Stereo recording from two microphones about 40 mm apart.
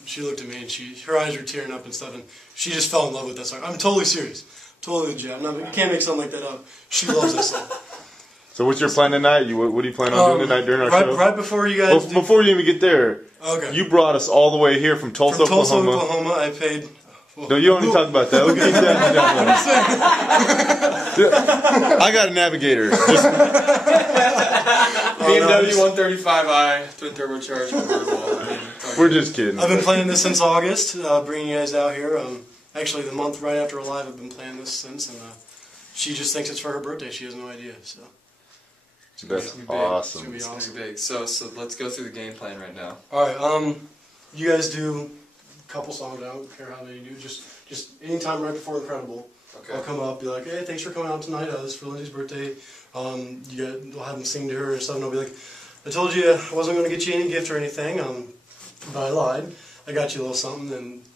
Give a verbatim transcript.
she looked at me and she, her eyes were tearing up and stuff, and she just fell in love with that song. I'm totally serious. Totally legit. I'm not, you can't make something like that up. She loves that song. So what's your plan tonight? You, what do you plan on um, doing tonight during our right, show? Right before you guys... Well, do... Before you even get there, okay. You brought us all the way here from Tulsa, from Tulsa Oklahoma. Oklahoma. I paid... Well, no, you don't need to talk about that. We'll keep that down. I got a Navigator. Just... B M W one thirty-five i, twin turbocharged convertible. We're just kidding. I've been playing this since August, uh, bringing you guys out here. Um, actually, the month right after Alive, I've been playing this since, and uh, she just thinks it's for her birthday. She has no idea. So it's That's be awesome. It's gonna be awesome. Big. So, so let's go through the game plan right now. All right. Um, you guys do a couple songs. I don't care how many you do. Just, just anytime right before Incredible. Okay. I'll come up, be like, hey, thanks for coming out tonight. Uh, this is for Lindsay's birthday. Um, you guys, we'll have them sing to her and stuff, and I'll be like, I told you I wasn't going to get you any gift or anything, um, but I lied. I got you a little something, and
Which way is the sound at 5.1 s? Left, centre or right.
Right.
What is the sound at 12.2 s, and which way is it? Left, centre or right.
A man's voice, centre.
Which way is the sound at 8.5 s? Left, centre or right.
Left.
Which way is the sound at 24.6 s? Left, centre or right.
Centre.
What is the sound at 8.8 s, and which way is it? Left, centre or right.
Speech, centre.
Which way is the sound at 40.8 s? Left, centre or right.
Centre.